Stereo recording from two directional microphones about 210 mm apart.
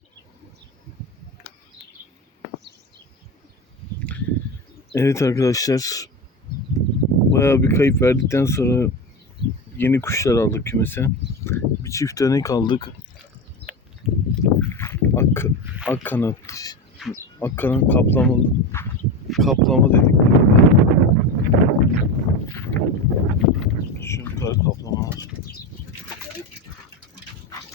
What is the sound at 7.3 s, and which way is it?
Speech, 10° left (ahead or behind).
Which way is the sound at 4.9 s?
15° left (ahead or behind).